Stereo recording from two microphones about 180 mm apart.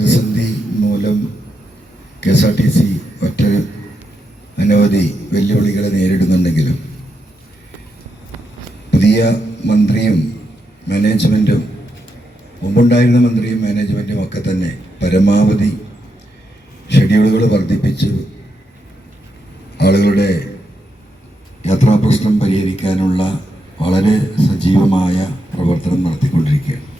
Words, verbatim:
പ്രതിസന്ധി മൂലം K S R T C ഒറ്റ അനവധി വെല്ലുവിളികളെ നേരിടുന്നുണ്ടെങ്കിലും പുതിയ മന്ത്രിയും മാനേജ്മെൻറ്റും മുമ്പുണ്ടായിരുന്ന മന്ത്രിയും മാനേജ്മെൻറ്റും ഒക്കെ തന്നെ പരമാവധി ഷെഡ്യൂളുകൾ വർദ്ധിപ്പിച്ച് ആളുകളുടെ യാത്രാ പ്രശ്നം പരിഹരിക്കാനുള്ള വളരെ സജീവമായ പ്രവർത്തനം നടത്തിക്കൊണ്ടിരിക്കുകയാണ്.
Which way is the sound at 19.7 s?
65° left (ahead or behind).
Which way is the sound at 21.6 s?
40° left (ahead or behind).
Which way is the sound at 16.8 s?
70° left (ahead or behind).